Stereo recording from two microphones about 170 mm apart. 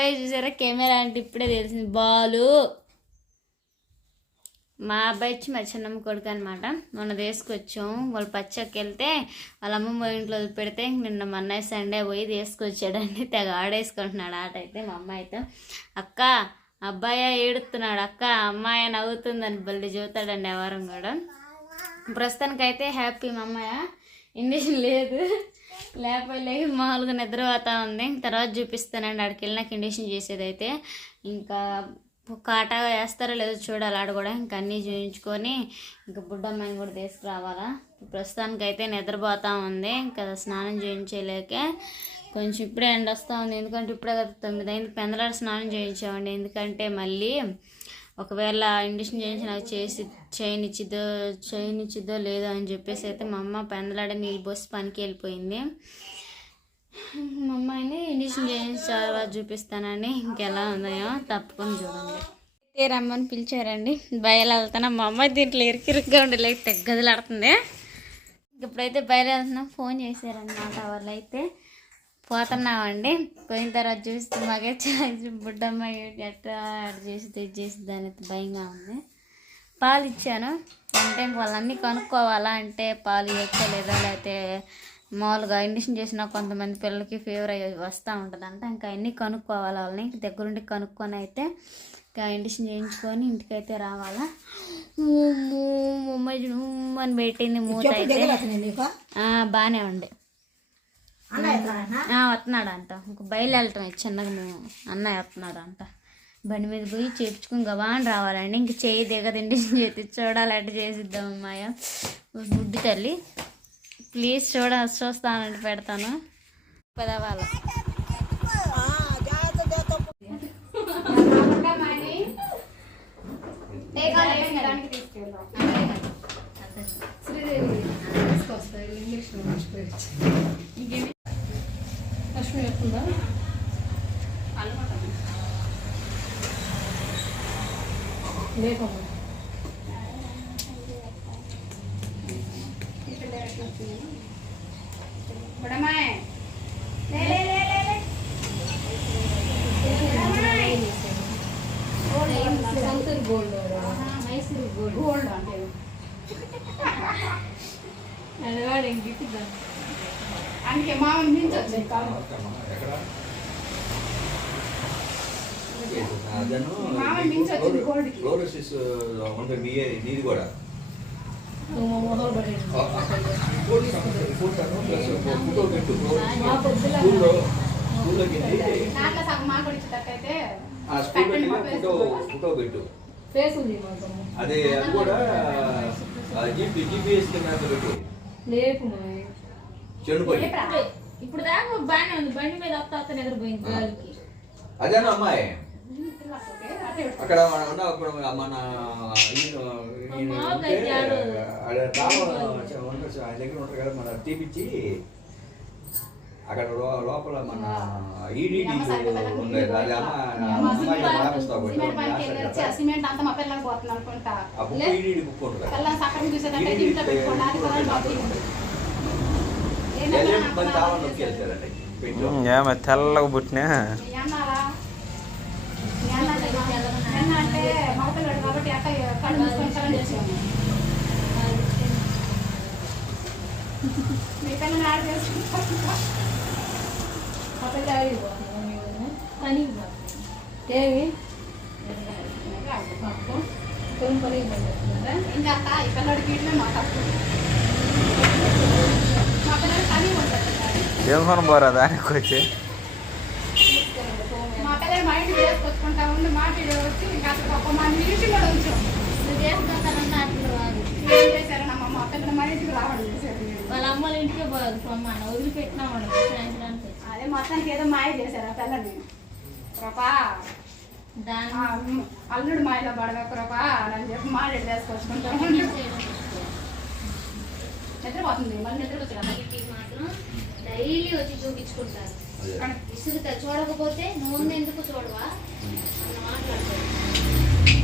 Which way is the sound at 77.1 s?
20° right (ahead or behind).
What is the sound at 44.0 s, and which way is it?
A woman's voice, centre (ahead or behind).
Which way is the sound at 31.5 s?
20° left (ahead or behind).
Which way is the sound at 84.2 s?
5° right (ahead or behind).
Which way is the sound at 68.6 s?
Centre (ahead or behind).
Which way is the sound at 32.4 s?
Centre (ahead or behind).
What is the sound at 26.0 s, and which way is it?
A woman's voice, 25° right (ahead or behind).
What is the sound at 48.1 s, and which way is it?
A woman's voice, centre (ahead or behind).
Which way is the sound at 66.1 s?
15° right (ahead or behind).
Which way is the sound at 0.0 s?
Centre (ahead or behind).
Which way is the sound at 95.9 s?
5° right (ahead or behind).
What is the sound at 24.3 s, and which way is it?
A woman's voice, 10° right (ahead or behind).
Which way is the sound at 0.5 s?
20° left (ahead or behind).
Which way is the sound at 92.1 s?
40° right (ahead or behind).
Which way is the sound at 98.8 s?
40° right (ahead or behind).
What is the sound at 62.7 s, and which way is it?
A woman's voice, 10° left (ahead or behind).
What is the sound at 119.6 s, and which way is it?
Vehicle, 25° left (ahead or behind).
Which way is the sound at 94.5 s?
20° left (ahead or behind).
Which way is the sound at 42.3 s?
35° left (ahead or behind).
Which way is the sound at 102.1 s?
15° right (ahead or behind).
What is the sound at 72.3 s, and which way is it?
A woman's voice, 5° right (ahead or behind).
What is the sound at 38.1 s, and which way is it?
A woman's voice, 5° left (ahead or behind).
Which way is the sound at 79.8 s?
10° right (ahead or behind).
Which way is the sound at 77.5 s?
35° right (ahead or behind).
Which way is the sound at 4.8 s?
10° right (ahead or behind).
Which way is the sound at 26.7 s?
5° right (ahead or behind).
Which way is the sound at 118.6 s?
25° left (ahead or behind).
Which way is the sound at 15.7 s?
Centre (ahead or behind).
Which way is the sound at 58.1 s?
Centre (ahead or behind).